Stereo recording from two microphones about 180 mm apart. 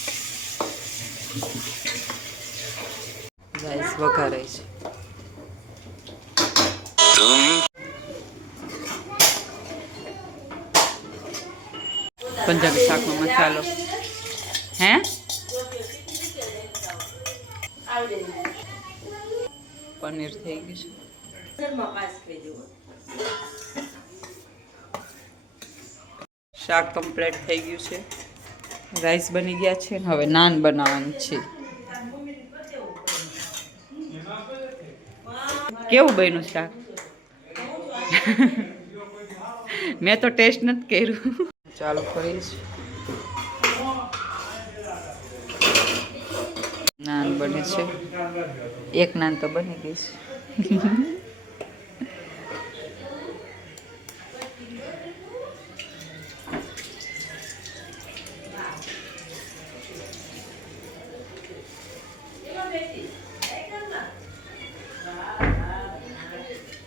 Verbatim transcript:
Guys વઘારાય છે. પંજાબી શાકનો મસાલો હે પનીર થઈ ગયું છે. શાક કમ્પ્લીટ થઈ ગયું છે. રાઈસ બની ગયા છે. હવે નાન બનાવવાનું છે. કેવું બન્યું શાક? મેં તો ટેસ્ટ નથી કર્યું. ચાલો કરીશ. નાન બને છે. એક નાન તો બની ગઈ છે.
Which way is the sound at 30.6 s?
10° left (ahead or behind).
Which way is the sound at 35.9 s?
5° right (ahead or behind).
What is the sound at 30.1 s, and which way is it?
Speech, 25° left (ahead or behind).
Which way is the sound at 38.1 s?
Centre (ahead or behind).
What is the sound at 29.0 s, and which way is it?
Speech, 5° right (ahead or behind).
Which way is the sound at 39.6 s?
Centre (ahead or behind).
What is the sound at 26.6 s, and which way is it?
Speech, 5° right (ahead or behind).